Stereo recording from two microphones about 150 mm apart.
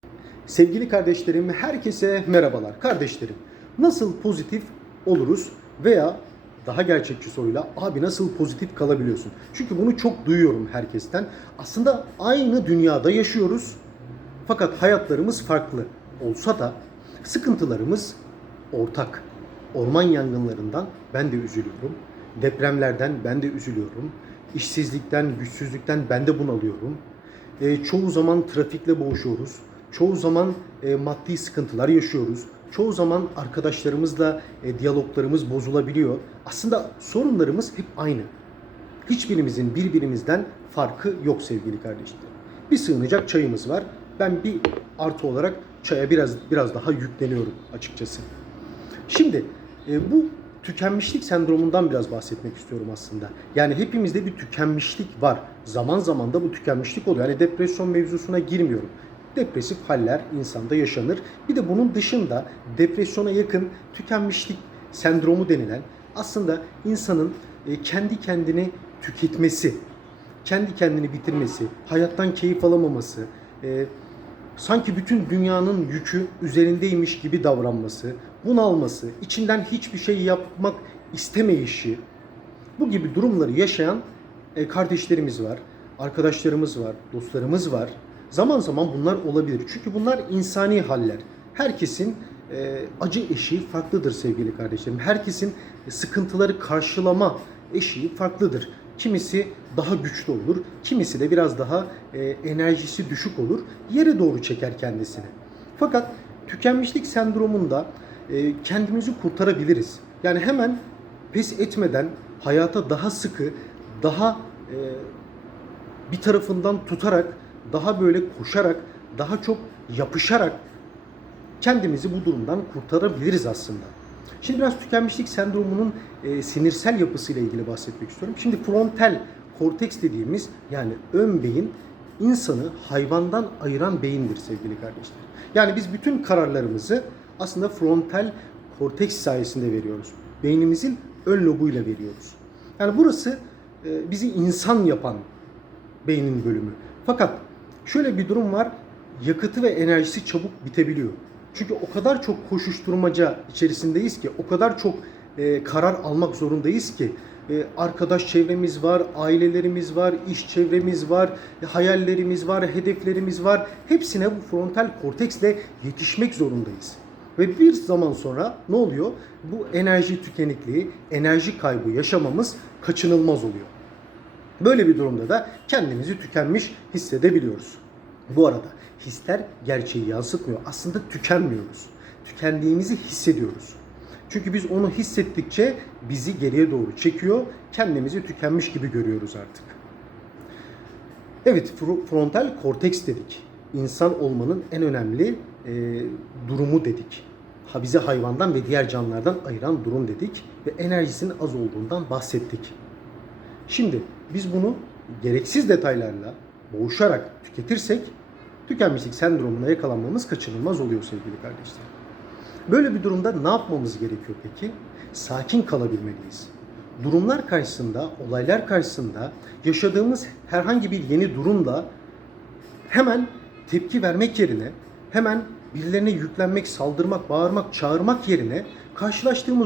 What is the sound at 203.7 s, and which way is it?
A man's voice, 20° left (ahead or behind).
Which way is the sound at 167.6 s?
20° left (ahead or behind).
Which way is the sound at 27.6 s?
20° left (ahead or behind).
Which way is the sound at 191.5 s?
20° left (ahead or behind).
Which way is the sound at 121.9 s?
20° left (ahead or behind).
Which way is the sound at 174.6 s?
20° left (ahead or behind).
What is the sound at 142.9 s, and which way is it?
A man's voice, 20° left (ahead or behind).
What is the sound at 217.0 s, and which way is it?
Speech, 20° left (ahead or behind).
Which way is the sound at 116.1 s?
20° left (ahead or behind).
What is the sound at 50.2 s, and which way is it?
Speech, 20° left (ahead or behind).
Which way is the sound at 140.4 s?
20° left (ahead or behind).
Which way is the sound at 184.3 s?
20° left (ahead or behind).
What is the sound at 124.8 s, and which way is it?
Speech, 20° left (ahead or behind).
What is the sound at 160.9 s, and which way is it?
A man's voice, 20° left (ahead or behind).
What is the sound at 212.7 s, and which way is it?
Speech, 20° left (ahead or behind).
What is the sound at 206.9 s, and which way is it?
Speech, 20° left (ahead or behind).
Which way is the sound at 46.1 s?
20° left (ahead or behind).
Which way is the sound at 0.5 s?
25° left (ahead or behind).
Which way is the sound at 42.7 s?
20° left (ahead or behind).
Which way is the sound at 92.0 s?
20° left (ahead or behind).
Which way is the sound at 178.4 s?
15° left (ahead or behind).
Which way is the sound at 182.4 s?
20° left (ahead or behind).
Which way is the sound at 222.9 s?
15° left (ahead or behind).